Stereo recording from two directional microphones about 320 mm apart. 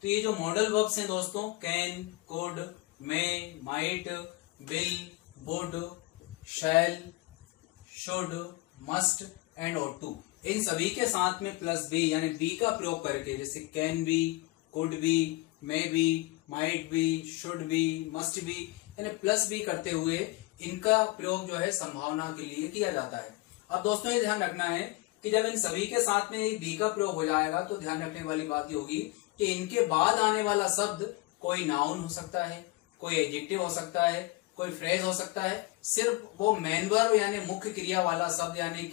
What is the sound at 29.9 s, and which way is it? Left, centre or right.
Speech, centre.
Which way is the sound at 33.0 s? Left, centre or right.
Centre.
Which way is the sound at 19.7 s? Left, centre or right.
Centre.